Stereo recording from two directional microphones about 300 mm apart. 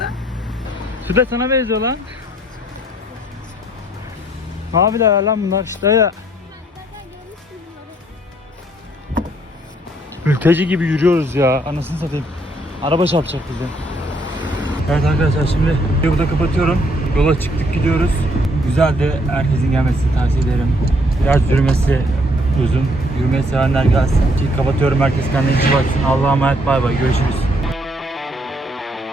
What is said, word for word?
Süper sana benziyor lan. Abiler lan bunlar işte ya. Mülteci gibi yürüyoruz ya. Anasını satayım. Araba çarpacak bize. Evet arkadaşlar şimdi burada kapatıyorum. Yola çıktık gidiyoruz. Güzel de herkesin gelmesini tavsiye ederim. Biraz yürümesi uzun. Yürümeye sevenler gelsin. Kapatıyorum. Herkes kendine iyi baksın. Allah'a emanet. Bay bay. Görüşürüz.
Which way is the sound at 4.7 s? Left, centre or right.
Centre.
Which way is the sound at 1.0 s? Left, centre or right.
Centre.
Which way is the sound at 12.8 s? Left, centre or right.
Centre.